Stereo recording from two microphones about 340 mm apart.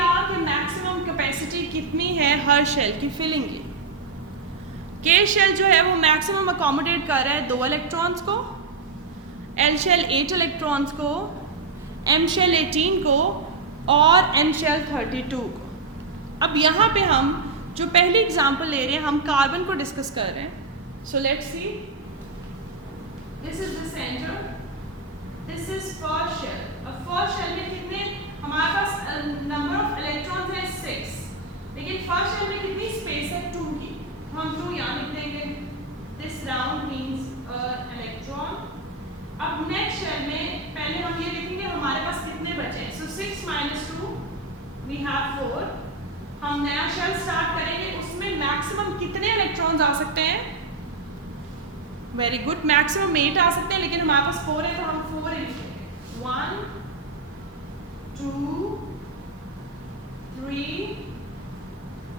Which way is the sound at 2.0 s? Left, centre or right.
Right.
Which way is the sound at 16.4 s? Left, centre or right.
Centre.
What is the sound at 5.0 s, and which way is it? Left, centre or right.
A woman's voice, right.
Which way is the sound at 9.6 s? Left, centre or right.
Centre.